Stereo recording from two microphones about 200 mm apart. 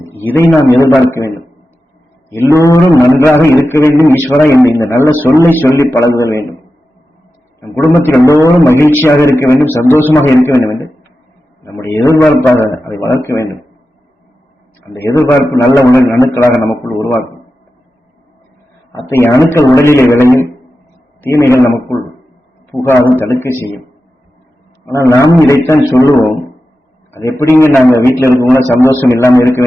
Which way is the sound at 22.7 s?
10° left (ahead or behind).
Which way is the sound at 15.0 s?
15° left (ahead or behind).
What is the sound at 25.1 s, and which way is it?
A man's voice, 15° left (ahead or behind).